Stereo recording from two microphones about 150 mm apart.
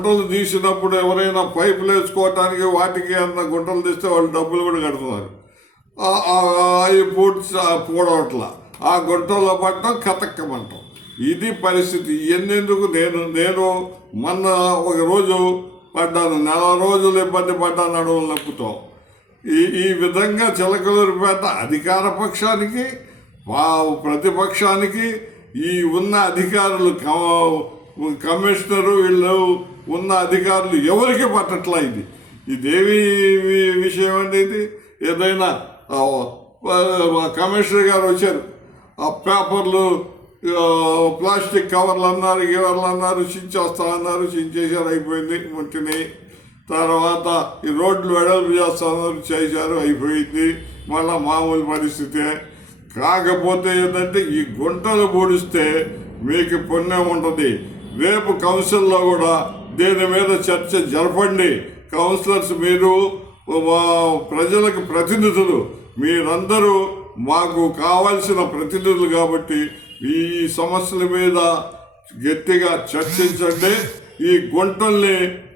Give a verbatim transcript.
గుంటలు తీసినప్పుడు ఎవరైనా పైపులు వేసుకోవటానికి వాటికి అన్న గుంటలు తీస్తే వాళ్ళు డబ్బులు కూడా కడుతున్నారు. అవి పూడ్చి పూడవట్ల ఆ గుంటల్లో పడటం కతక్కమంటాం. ఇది పరిస్థితి. ఎన్నెందుకు నేను నేను మొన్న ఒక రోజు పడ్డాను, నెల రోజులు ఇబ్బంది పడ్డాను అడవులు నొప్పుతాం. ఈ ఈ విధంగా చిలకలూరిపేట అధికార పక్షానికి ప్రతిపక్షానికి ఈ ఉన్న అధికారులు కమిషనరు వీళ్ళు ఉన్న అధికారులు ఎవరికి పట్టట్లా. ఇది ఇదేమి విషయం అండి? ఇది ఏదైనా కమిషనర్ గారు వచ్చారు, ఆ పేపర్లు ప్లాస్టిక్ కవర్లు అన్నారు, గివర్లు అన్నారు, చించేస్తా అన్నారు, చించేశారు, అయిపోయింది, ముట్టినాయి. తర్వాత ఈ రోడ్లు వెడల్పు చేస్తున్నారు, చేశారు, అయిపోయింది, మళ్ళీ మామూలు పరిస్థితే. కాకపోతే ఏంటంటే ఈ గుంటలు పూడిస్తే మీకు పుణ్యం ఉంటుంది. రేపు కౌన్సిల్లో కూడా దీని మీద చర్చ జరపండి. కౌన్సిలర్స్ మీరు ప్రజలకు ప్రతినిధులు, మీరందరూ మాకు కావాల్సిన ప్రతినిధులు కాబట్టి ఈ సమస్యల మీద గట్టిగా చర్చించండి. ఈ గుంటల్ని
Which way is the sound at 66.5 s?
20° left (ahead or behind).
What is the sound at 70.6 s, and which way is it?
A man's voice, 20° left (ahead or behind).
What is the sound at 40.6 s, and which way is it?
Speech, 20° left (ahead or behind).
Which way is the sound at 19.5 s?
20° left (ahead or behind).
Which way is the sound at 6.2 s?
20° left (ahead or behind).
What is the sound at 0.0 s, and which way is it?
Speech, 20° left (ahead or behind).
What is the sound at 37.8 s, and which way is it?
Speech, 25° left (ahead or behind).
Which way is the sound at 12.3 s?
20° left (ahead or behind).